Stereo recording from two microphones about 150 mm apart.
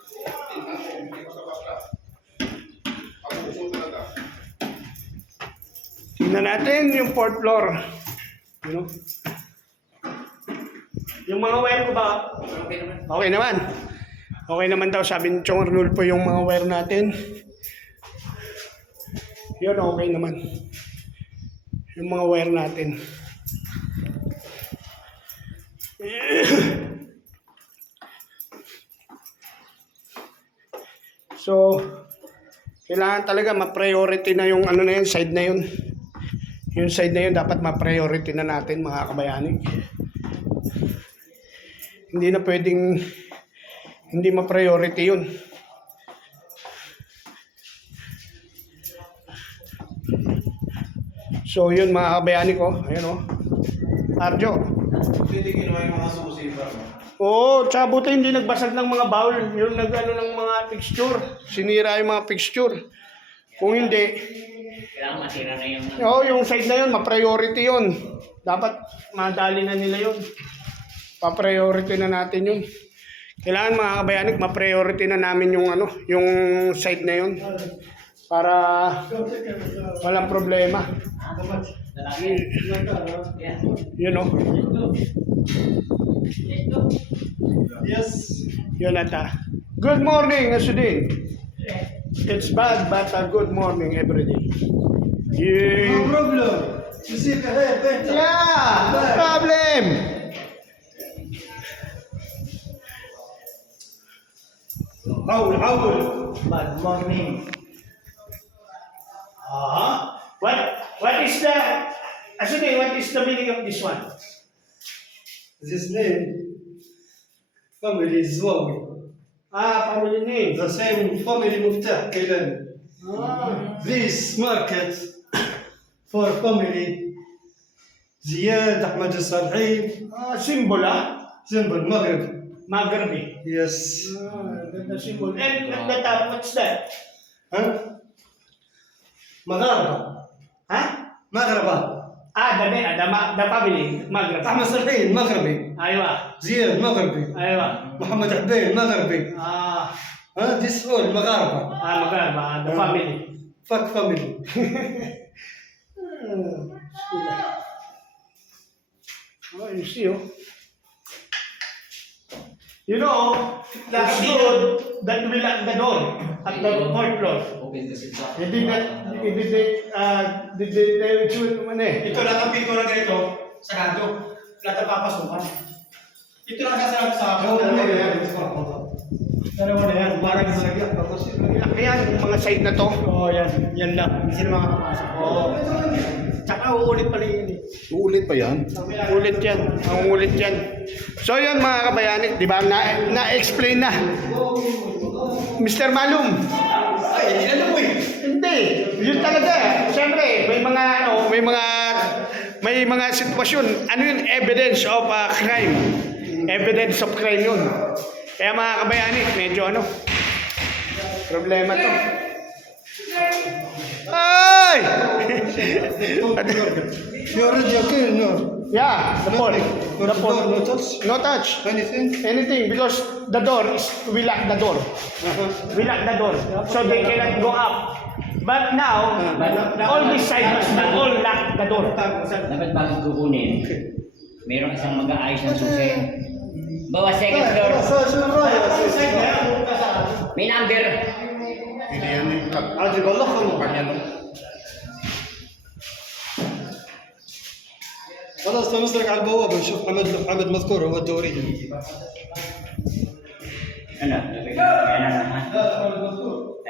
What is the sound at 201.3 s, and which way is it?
A man's voice, 5° right (ahead or behind).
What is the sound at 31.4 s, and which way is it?
Speech, 20° left (ahead or behind).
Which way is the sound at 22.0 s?
10° left (ahead or behind).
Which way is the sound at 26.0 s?
10° left (ahead or behind).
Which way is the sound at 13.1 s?
10° left (ahead or behind).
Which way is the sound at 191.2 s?
5° left (ahead or behind).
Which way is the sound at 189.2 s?
5° right (ahead or behind).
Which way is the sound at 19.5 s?
25° left (ahead or behind).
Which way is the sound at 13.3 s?
5° right (ahead or behind).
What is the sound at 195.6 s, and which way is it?
A man's voice, centre (ahead or behind).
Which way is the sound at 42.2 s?
Centre (ahead or behind).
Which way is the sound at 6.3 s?
Centre (ahead or behind).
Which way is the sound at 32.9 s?
10° left (ahead or behind).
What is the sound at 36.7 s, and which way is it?
Speech, centre (ahead or behind).